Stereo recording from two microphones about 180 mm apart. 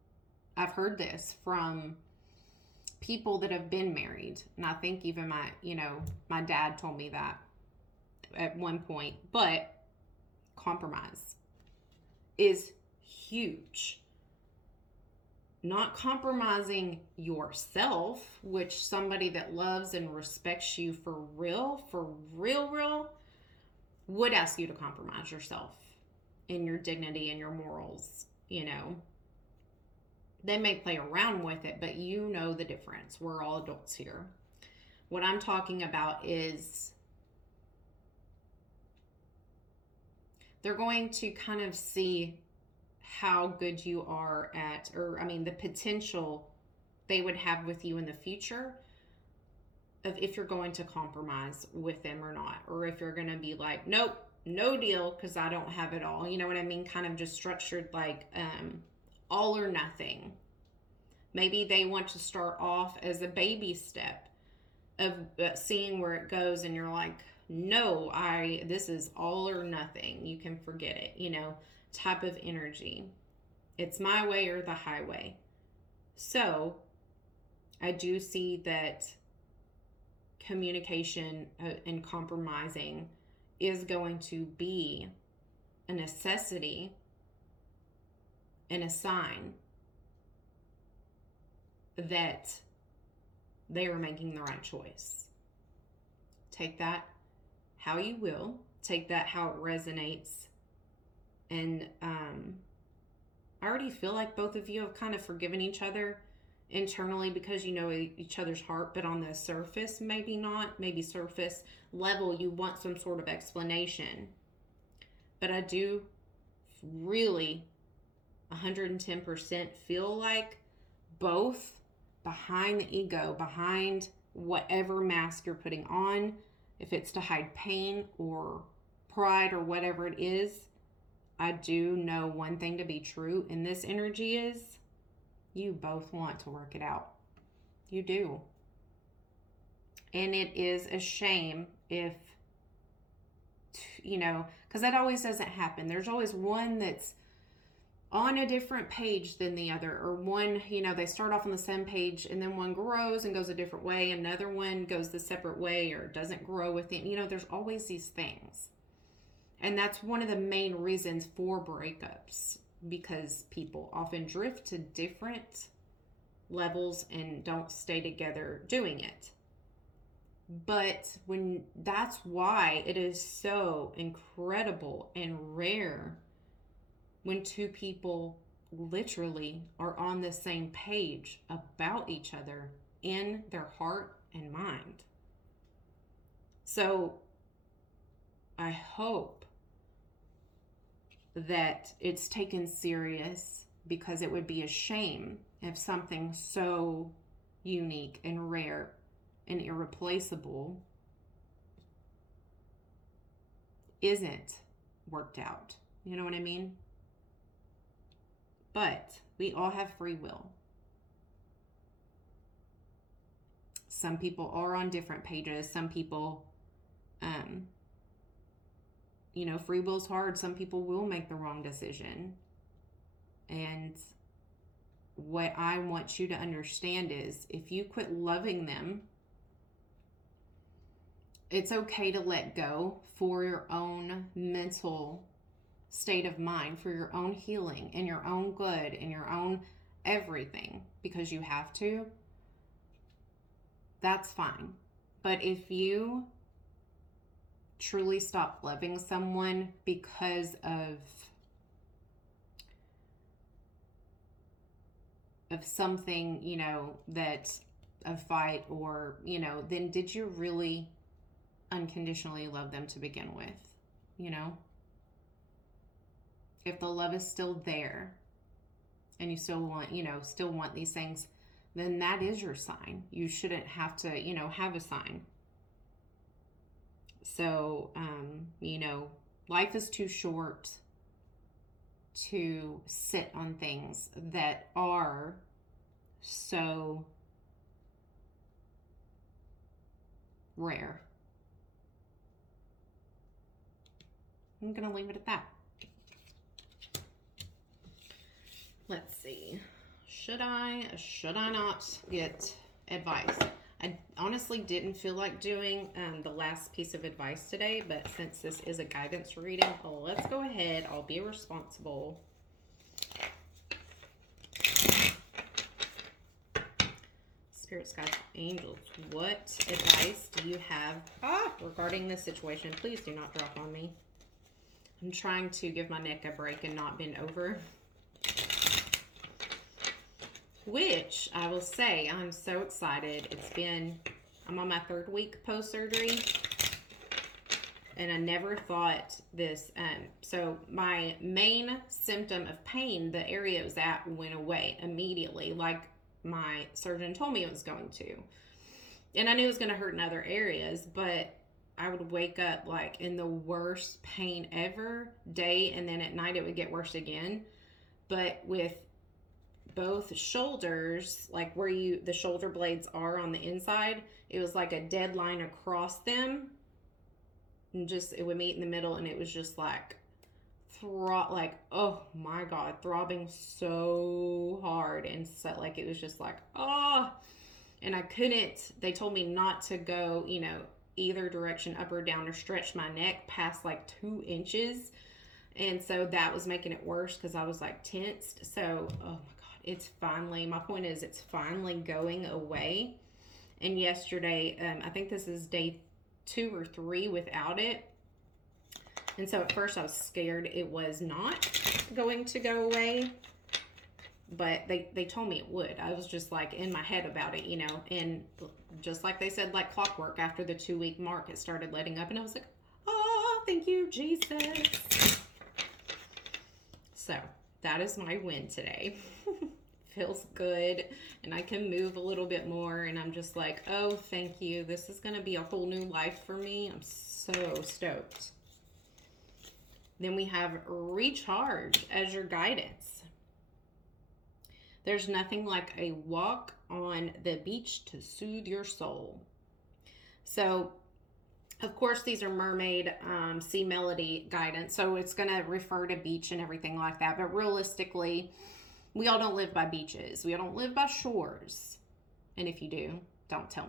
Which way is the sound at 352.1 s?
10° left (ahead or behind).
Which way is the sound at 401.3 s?
40° right (ahead or behind).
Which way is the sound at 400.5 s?
5° left (ahead or behind).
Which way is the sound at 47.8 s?
5° left (ahead or behind).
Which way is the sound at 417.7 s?
10° left (ahead or behind).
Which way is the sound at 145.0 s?
10° left (ahead or behind).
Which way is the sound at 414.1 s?
40° right (ahead or behind).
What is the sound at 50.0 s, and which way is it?
Speech, 5° left (ahead or behind).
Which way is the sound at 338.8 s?
10° left (ahead or behind).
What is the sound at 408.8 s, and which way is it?
Speech, 10° left (ahead or behind).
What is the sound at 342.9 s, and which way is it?
Speech, 10° left (ahead or behind).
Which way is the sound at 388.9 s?
35° right (ahead or behind).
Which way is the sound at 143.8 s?
5° left (ahead or behind).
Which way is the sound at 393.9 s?
5° left (ahead or behind).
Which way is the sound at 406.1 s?
5° left (ahead or behind).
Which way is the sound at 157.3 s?
5° left (ahead or behind).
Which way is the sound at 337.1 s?
35° right (ahead or behind).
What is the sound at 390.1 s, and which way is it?
Speech, 10° left (ahead or behind).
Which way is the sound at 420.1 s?
10° left (ahead or behind).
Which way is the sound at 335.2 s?
10° left (ahead or behind).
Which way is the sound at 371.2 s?
10° left (ahead or behind).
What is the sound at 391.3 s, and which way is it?
Speech, 45° right (ahead or behind).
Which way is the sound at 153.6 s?
10° left (ahead or behind).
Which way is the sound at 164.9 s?
10° left (ahead or behind).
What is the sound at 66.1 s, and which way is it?
Speech, 5° left (ahead or behind).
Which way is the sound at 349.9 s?
10° left (ahead or behind).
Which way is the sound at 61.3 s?
5° left (ahead or behind).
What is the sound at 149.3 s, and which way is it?
Speech, 35° right (ahead or behind).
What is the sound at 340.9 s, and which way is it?
Speech, 10° left (ahead or behind).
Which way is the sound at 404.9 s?
10° left (ahead or behind).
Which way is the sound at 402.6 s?
35° right (ahead or behind).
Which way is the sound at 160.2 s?
5° left (ahead or behind).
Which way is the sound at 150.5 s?
10° left (ahead or behind).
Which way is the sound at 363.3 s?
10° left (ahead or behind).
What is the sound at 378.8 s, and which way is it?
Speech, 10° left (ahead or behind).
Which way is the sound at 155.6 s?
10° left (ahead or behind).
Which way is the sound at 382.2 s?
10° left (ahead or behind).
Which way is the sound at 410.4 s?
10° left (ahead or behind).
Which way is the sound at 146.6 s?
10° left (ahead or behind).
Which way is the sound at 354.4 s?
5° left (ahead or behind).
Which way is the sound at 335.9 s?
40° right (ahead or behind).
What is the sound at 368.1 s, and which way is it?
Speech, 10° left (ahead or behind).